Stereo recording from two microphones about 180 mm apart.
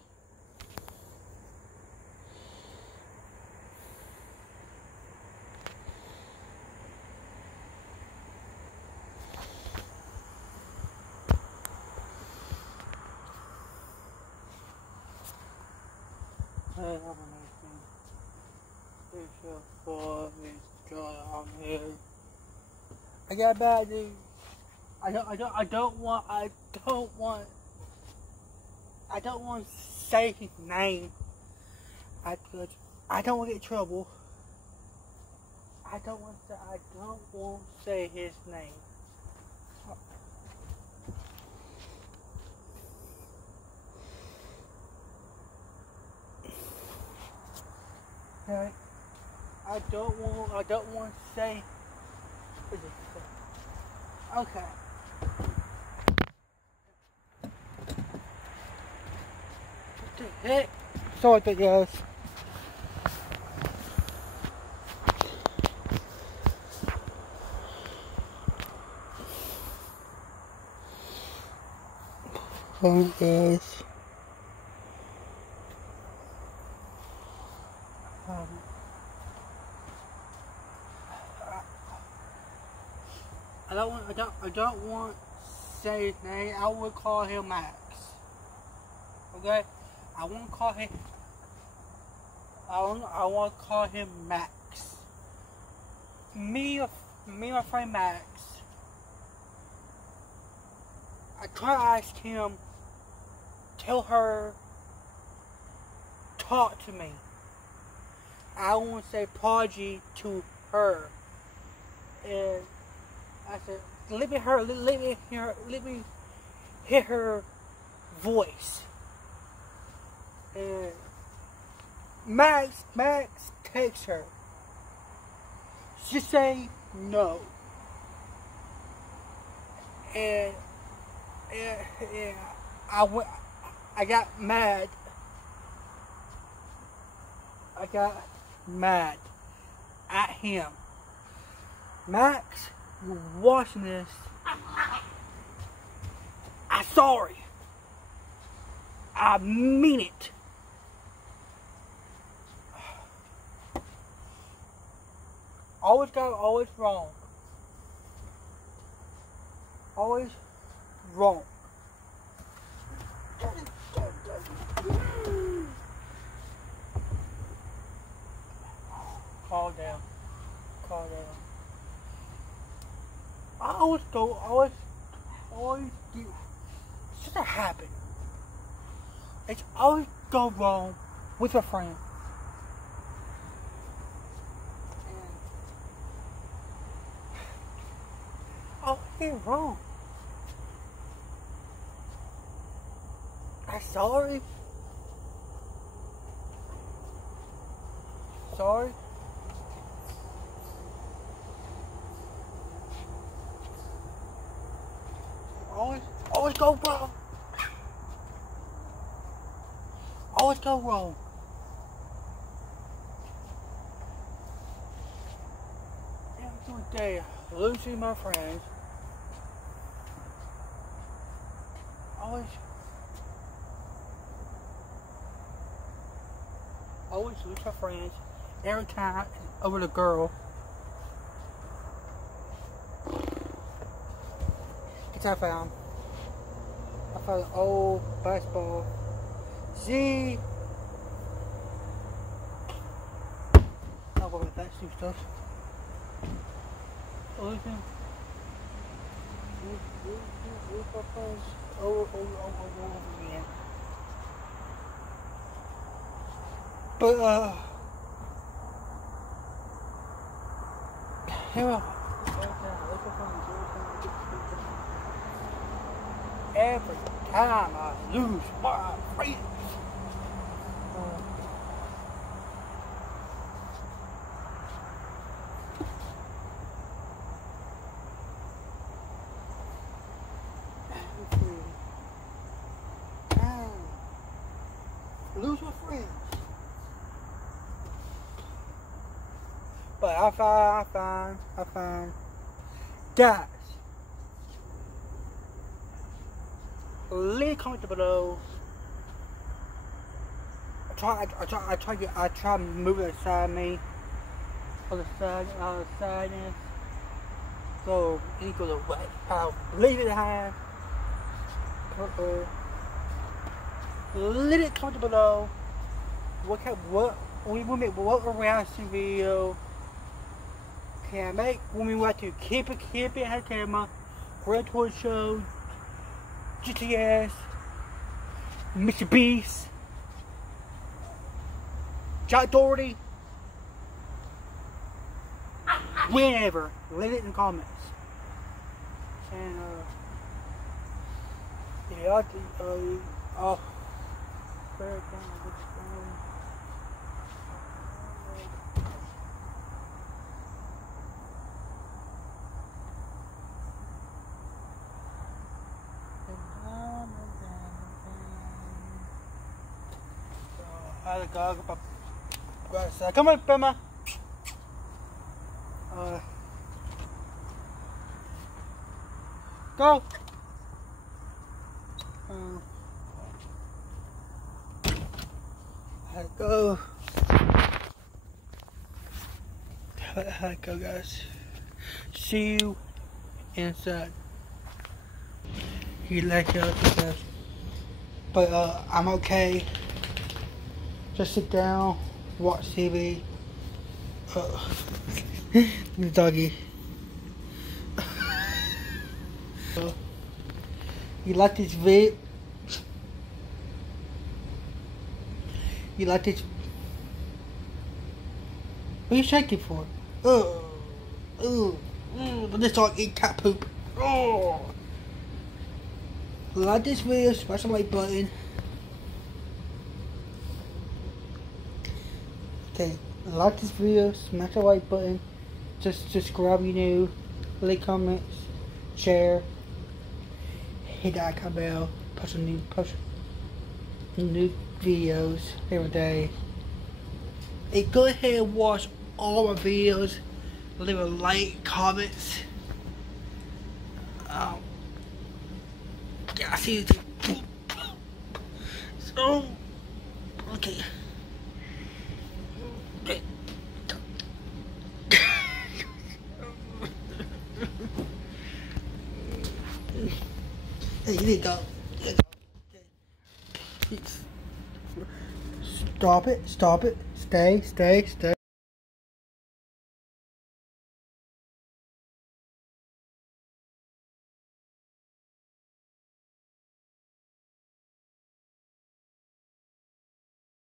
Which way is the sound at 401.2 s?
Centre (ahead or behind).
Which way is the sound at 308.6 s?
15° left (ahead or behind).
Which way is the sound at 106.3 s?
10° left (ahead or behind).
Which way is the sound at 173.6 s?
10° left (ahead or behind).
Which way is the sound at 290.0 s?
5° left (ahead or behind).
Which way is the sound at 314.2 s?
Centre (ahead or behind).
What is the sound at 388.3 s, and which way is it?
Speech, 5° right (ahead or behind).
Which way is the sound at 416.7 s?
Centre (ahead or behind).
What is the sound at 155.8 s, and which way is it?
Speech, 10° left (ahead or behind).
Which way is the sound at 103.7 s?
Centre (ahead or behind).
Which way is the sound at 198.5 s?
10° left (ahead or behind).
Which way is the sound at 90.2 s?
10° left (ahead or behind).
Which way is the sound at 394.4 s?
Centre (ahead or behind).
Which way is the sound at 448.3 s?
Centre (ahead or behind).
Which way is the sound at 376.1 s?
15° left (ahead or behind).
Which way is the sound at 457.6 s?
5° right (ahead or behind).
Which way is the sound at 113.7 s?
5° left (ahead or behind).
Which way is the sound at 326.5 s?
10° left (ahead or behind).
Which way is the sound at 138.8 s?
10° left (ahead or behind).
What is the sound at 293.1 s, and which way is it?
Speech, 15° left (ahead or behind).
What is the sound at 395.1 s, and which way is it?
Speech, 15° right (ahead or behind).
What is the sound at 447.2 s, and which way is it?
Vehicle, centre (ahead or behind).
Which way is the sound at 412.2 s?
Centre (ahead or behind).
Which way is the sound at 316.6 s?
10° left (ahead or behind).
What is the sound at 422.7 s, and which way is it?
Speech, 15° right (ahead or behind).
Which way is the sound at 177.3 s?
10° left (ahead or behind).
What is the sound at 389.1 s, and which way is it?
Speech, centre (ahead or behind).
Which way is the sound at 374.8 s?
30° left (ahead or behind).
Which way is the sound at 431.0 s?
5° right (ahead or behind).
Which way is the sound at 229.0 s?
10° left (ahead or behind).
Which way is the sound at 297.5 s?
5° left (ahead or behind).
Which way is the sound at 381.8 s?
5° right (ahead or behind).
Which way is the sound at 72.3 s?
45° left (ahead or behind).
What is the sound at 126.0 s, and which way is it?
Speech, 10° left (ahead or behind).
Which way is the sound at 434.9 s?
5° right (ahead or behind).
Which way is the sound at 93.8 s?
10° left (ahead or behind).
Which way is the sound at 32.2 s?
15° left (ahead or behind).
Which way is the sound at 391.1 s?
5° right (ahead or behind).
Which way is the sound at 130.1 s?
5° left (ahead or behind).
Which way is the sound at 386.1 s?
5° right (ahead or behind).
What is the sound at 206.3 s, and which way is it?
Speech, 5° left (ahead or behind).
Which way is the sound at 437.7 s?
5° right (ahead or behind).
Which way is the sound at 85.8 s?
15° left (ahead or behind).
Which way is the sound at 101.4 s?
Centre (ahead or behind).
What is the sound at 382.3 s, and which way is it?
Speech, centre (ahead or behind).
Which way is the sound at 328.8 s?
10° left (ahead or behind).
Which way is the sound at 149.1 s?
5° left (ahead or behind).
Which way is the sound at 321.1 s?
Centre (ahead or behind).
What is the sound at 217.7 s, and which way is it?
Speech, 10° left (ahead or behind).